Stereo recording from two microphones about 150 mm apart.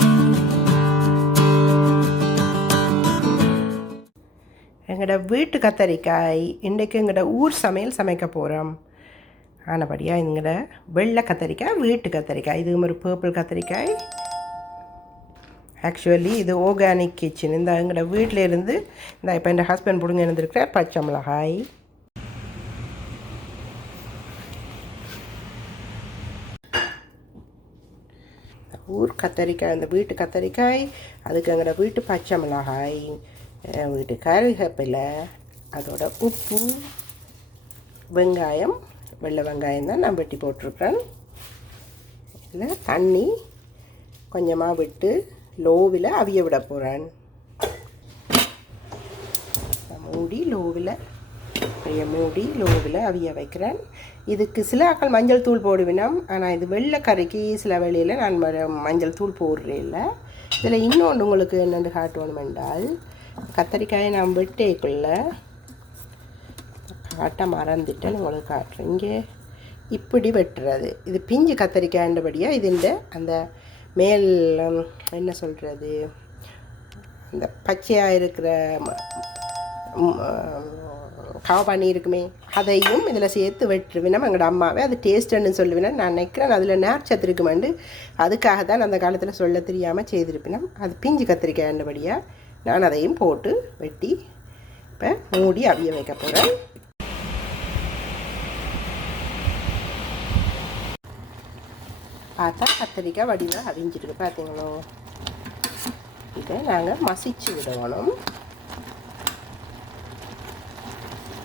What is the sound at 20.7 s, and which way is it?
Speech, 10° left (ahead or behind).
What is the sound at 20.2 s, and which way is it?
Speech, 5° right (ahead or behind).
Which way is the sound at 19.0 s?
40° left (ahead or behind).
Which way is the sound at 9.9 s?
Centre (ahead or behind).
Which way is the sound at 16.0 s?
Centre (ahead or behind).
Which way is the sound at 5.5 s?
Centre (ahead or behind).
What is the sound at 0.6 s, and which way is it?
Music, centre (ahead or behind).